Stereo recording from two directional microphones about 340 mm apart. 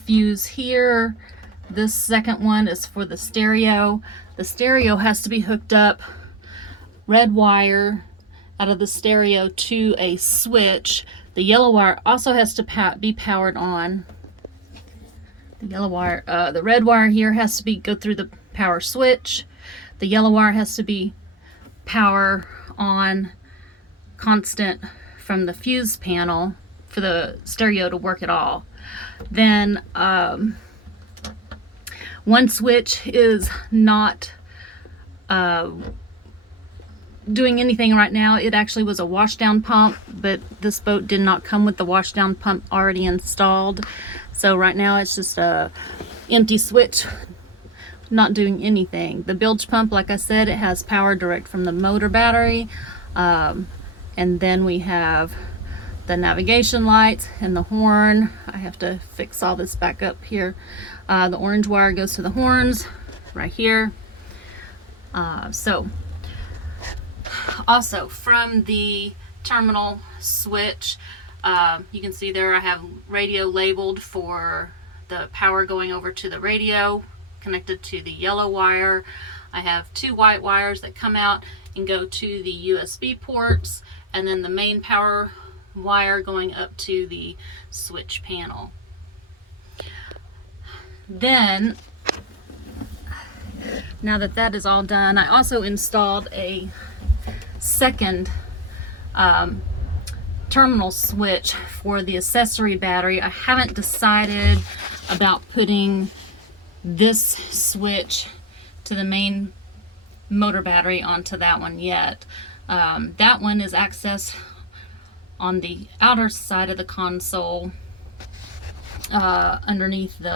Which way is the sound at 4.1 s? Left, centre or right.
Centre.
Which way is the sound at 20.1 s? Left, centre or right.
Centre.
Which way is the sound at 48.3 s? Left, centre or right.
Right.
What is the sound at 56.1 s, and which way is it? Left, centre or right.
Speech, centre.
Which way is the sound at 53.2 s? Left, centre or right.
Centre.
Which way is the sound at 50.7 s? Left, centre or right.
Centre.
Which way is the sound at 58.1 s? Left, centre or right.
Centre.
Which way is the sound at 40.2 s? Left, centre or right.
Centre.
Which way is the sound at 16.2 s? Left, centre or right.
Centre.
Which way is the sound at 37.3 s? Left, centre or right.
Centre.